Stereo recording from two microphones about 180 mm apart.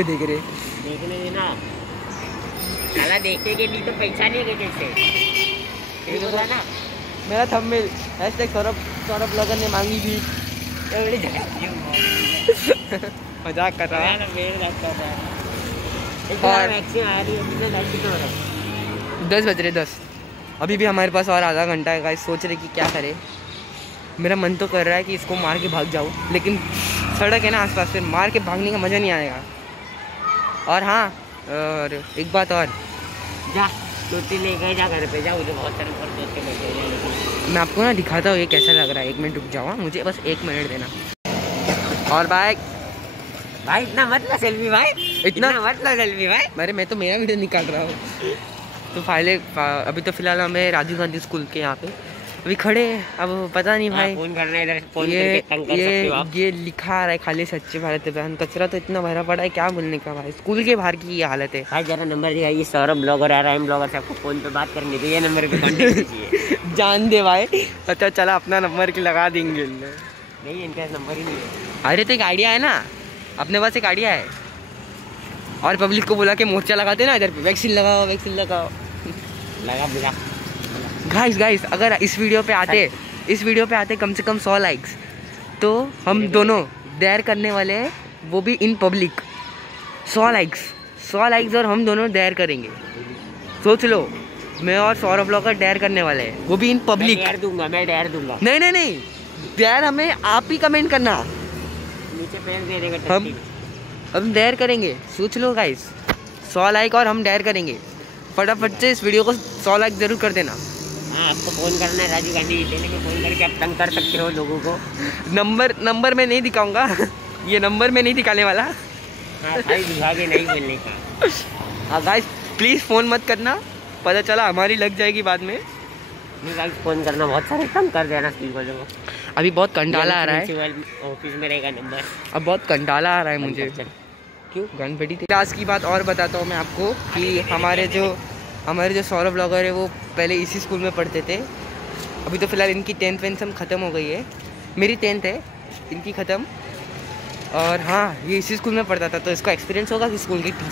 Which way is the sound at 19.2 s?
5° right (ahead or behind).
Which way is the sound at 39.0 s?
10° right (ahead or behind).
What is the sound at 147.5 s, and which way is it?
Speech, centre (ahead or behind).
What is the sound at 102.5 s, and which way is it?
Speech, 15° right (ahead or behind).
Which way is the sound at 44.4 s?
35° right (ahead or behind).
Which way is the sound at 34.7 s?
55° right (ahead or behind).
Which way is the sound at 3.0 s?
60° right (ahead or behind).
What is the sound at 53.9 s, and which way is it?
Speech, 70° right (ahead or behind).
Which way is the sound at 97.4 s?
35° right (ahead or behind).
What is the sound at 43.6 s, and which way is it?
Speech, 15° right (ahead or behind).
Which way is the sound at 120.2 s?
60° right (ahead or behind).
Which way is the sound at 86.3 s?
15° right (ahead or behind).